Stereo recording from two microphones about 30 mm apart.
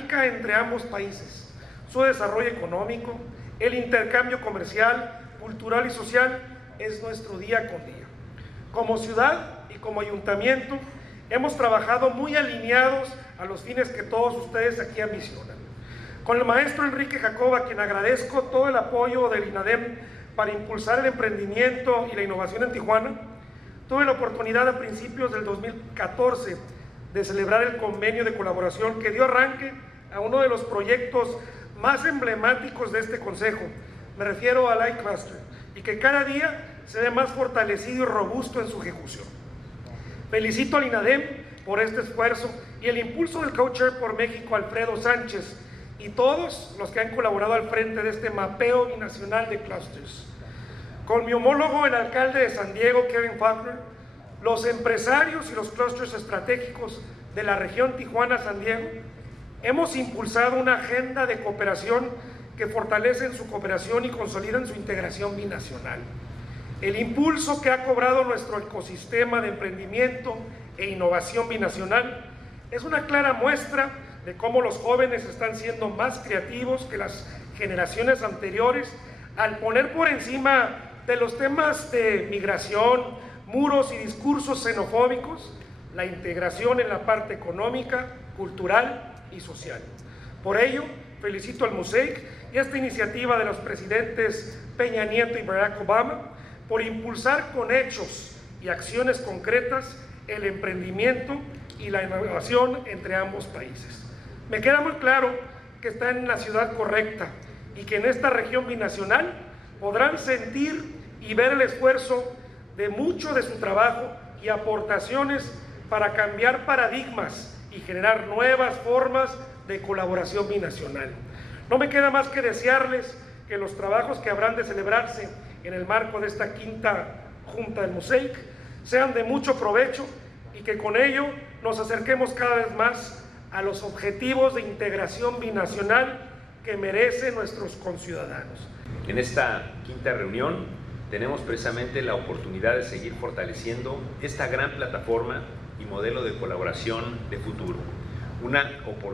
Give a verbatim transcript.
entre ambos países, su desarrollo económico, el intercambio comercial, cultural y social es nuestro día con día. Como ciudad y como ayuntamiento hemos trabajado muy alineados a los fines que todos ustedes aquí ambicionan. Con el maestro Enrique Jacob, a quien agradezco todo el apoyo del INADEM para impulsar el emprendimiento y la innovación en Tijuana, tuve la oportunidad a principios del dos mil catorce de celebrar el convenio de colaboración que dio arranque a uno de los proyectos más emblemáticos de este consejo. Me refiero al iCluster, y que cada día se ve más fortalecido y robusto en su ejecución. Felicito al INADEM por este esfuerzo y el impulso del Co-Chair por México, Alfredo Sánchez, y todos los que han colaborado al frente de este mapeo binacional de clusters. Con mi homólogo, el alcalde de San Diego, Kevin Faulkner, los empresarios y los clusters estratégicos de la región Tijuana-San Diego, hemos impulsado una agenda de cooperación que fortalece su cooperación y consolida su integración binacional. El impulso que ha cobrado nuestro ecosistema de emprendimiento e innovación binacional es una clara muestra de cómo los jóvenes están siendo más creativos que las generaciones anteriores al poner por encima de los temas de migración, muros y discursos xenofóbicos, la integración en la parte económica, cultural y social. Por ello, felicito al Mosaic y a esta iniciativa de los presidentes Peña Nieto y Barack Obama por impulsar con hechos y acciones concretas el emprendimiento y la innovación entre ambos países. Me queda muy claro que está en la ciudad correcta y que en esta región binacional podrán sentir y ver el esfuerzo de mucho de su trabajo y aportaciones para cambiar paradigmas y generar nuevas formas de colaboración binacional. No me queda más que desearles que los trabajos que habrán de celebrarse en el marco de esta quinta Junta del Mosaic sean de mucho provecho y que con ello nos acerquemos cada vez más a los objetivos de integración binacional que merecen nuestros conciudadanos. En esta quinta reunión tenemos precisamente la oportunidad de seguir fortaleciendo esta gran plataforma y modelo de colaboración de futuro. Una oportunidad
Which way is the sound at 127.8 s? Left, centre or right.
Centre.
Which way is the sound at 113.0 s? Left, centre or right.
Centre.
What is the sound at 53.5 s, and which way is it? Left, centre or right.
A man's voice, centre.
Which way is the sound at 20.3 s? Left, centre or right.
Centre.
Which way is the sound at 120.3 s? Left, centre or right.
Centre.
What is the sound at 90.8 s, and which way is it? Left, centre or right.
A man's voice, centre.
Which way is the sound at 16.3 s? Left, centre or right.
Centre.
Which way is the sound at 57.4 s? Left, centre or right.
Centre.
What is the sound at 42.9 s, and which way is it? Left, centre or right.
A man's voice, centre.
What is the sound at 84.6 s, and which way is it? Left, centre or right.
A man's voice, centre.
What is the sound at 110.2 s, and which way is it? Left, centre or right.
A woman's voice, centre.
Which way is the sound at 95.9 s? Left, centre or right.
Centre.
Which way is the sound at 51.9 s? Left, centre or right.
Centre.